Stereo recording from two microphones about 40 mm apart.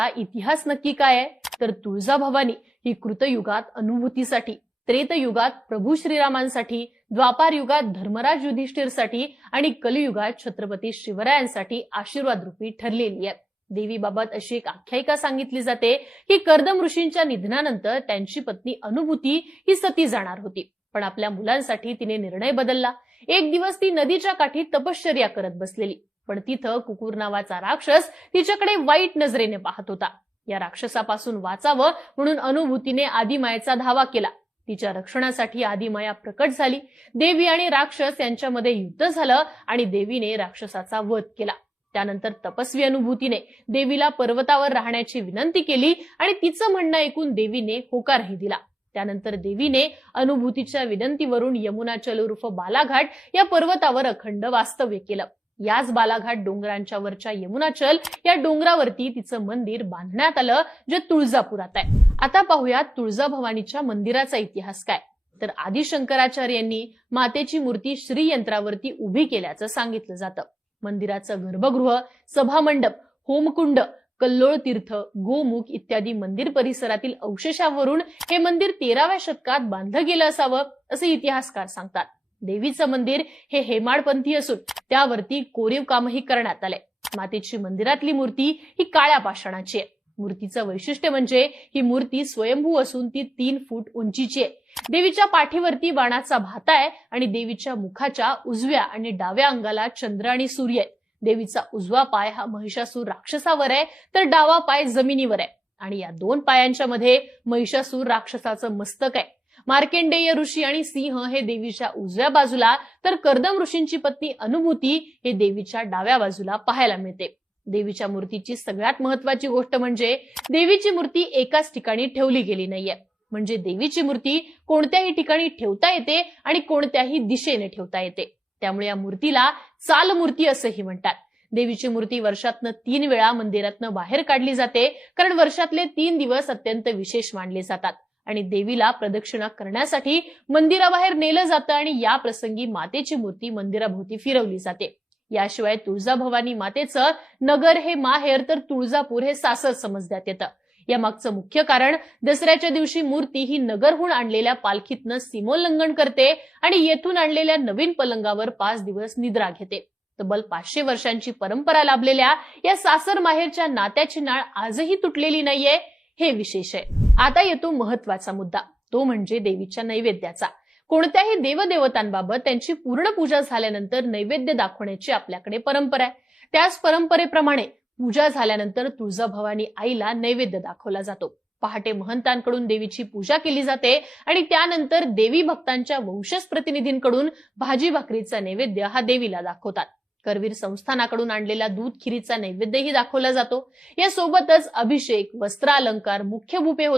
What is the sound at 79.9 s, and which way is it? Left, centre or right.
Speech, centre.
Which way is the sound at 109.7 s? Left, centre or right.
Centre.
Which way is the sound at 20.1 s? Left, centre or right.
Centre.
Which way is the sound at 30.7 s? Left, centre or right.
Centre.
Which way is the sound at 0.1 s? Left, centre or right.
Centre.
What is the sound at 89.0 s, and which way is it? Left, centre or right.
A woman's voice, centre.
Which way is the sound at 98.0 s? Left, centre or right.
Centre.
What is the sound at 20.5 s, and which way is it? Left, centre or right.
A woman's voice, right.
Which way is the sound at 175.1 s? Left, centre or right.
Centre.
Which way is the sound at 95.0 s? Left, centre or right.
Centre.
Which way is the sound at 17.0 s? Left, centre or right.
Right.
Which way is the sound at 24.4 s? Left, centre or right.
Centre.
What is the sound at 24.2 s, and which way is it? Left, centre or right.
A woman's voice, right.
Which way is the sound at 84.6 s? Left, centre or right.
Centre.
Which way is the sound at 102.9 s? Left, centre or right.
Right.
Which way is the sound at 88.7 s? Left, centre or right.
Centre.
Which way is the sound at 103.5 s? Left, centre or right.
Centre.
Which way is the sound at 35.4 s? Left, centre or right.
Centre.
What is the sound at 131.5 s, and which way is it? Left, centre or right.
A woman's voice, centre.